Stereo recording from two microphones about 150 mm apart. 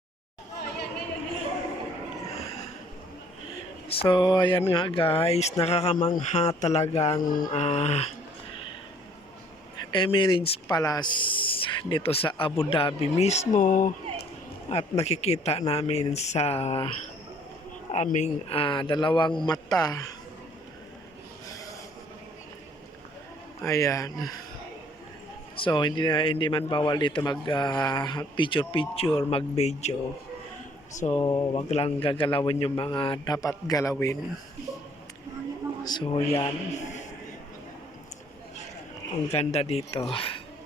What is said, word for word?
So ayan nga guys, nakakamangha talagang uh, Emirates Palace dito sa Abu Dhabi mismo, at nakikita namin sa aming uh, dalawang mata. Ayan. So hindi na, hindi man bawal dito mag uh, picture picture, mag video. So wag lang gagalawin yung mga dapat galawin. So yan, ang ganda dito.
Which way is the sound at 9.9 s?
30° left (ahead or behind).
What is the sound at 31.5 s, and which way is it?
A man's voice, 40° left (ahead or behind).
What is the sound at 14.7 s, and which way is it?
Speech, 45° left (ahead or behind).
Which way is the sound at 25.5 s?
30° left (ahead or behind).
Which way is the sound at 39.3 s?
45° left (ahead or behind).